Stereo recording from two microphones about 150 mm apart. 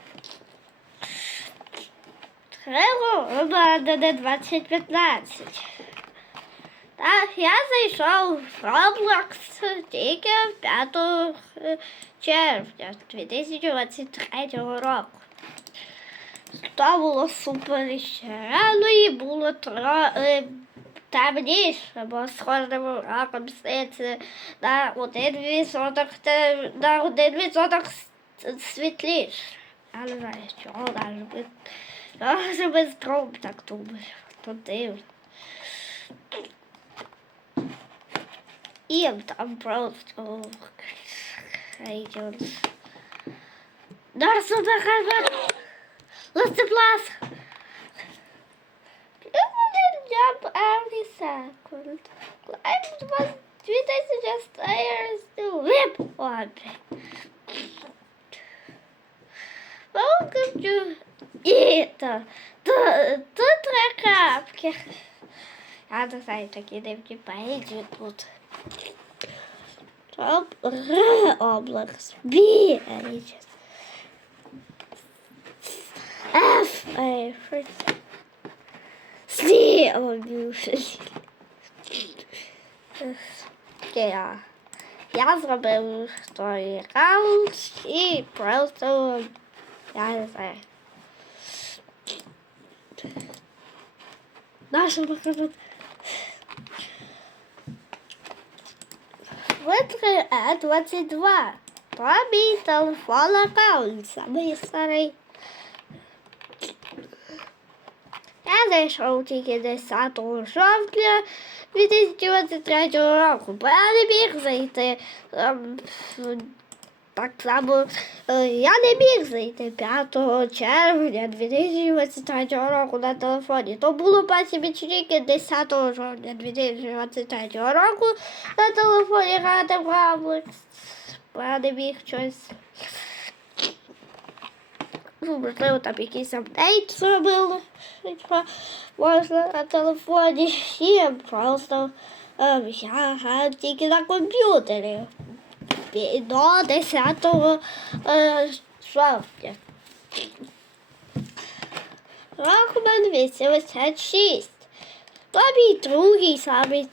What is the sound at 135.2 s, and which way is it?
A woman's voice, 25° left (ahead or behind).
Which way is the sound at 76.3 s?
30° left (ahead or behind).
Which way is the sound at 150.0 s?
40° left (ahead or behind).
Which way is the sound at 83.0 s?
30° left (ahead or behind).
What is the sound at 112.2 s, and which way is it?
Speech, 30° left (ahead or behind).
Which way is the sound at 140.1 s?
35° left (ahead or behind).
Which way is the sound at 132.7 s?
25° left (ahead or behind).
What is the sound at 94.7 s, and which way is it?
Speech, 45° left (ahead or behind).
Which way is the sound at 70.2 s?
40° left (ahead or behind).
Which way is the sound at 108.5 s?
25° left (ahead or behind).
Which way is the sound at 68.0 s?
45° left (ahead or behind).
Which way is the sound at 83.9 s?
30° left (ahead or behind).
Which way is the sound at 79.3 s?
40° left (ahead or behind).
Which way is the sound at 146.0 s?
40° left (ahead or behind).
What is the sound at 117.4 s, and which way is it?
A woman's voice, 25° left (ahead or behind).